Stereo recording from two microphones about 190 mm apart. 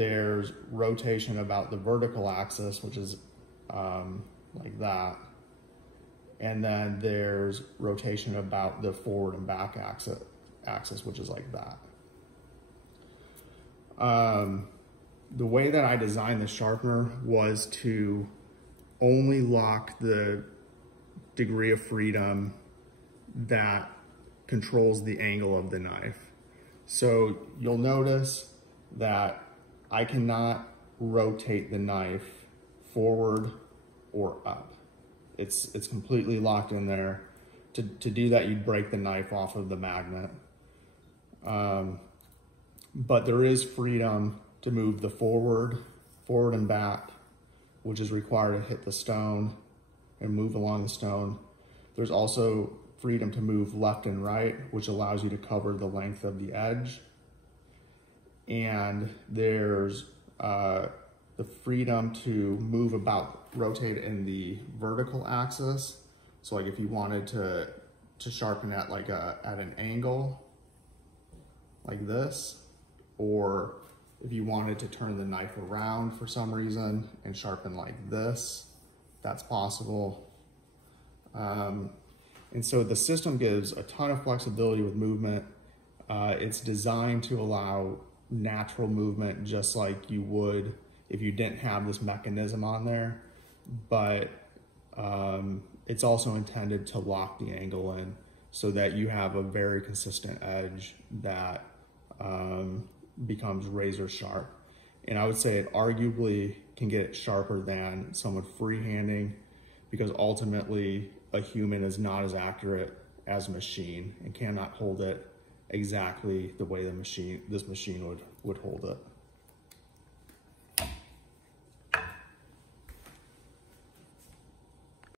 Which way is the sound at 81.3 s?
25° right (ahead or behind).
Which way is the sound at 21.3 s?
55° right (ahead or behind).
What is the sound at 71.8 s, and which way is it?
A man's voice, 25° right (ahead or behind).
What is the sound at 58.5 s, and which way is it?
Speech, 30° right (ahead or behind).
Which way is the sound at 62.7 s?
30° right (ahead or behind).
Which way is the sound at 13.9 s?
30° right (ahead or behind).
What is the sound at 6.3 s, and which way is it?
Speech, 30° right (ahead or behind).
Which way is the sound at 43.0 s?
30° right (ahead or behind).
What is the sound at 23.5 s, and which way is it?
A man's voice, 50° right (ahead or behind).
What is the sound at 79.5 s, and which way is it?
A man's voice, 25° right (ahead or behind).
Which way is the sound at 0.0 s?
30° right (ahead or behind).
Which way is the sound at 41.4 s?
30° right (ahead or behind).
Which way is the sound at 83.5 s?
35° right (ahead or behind).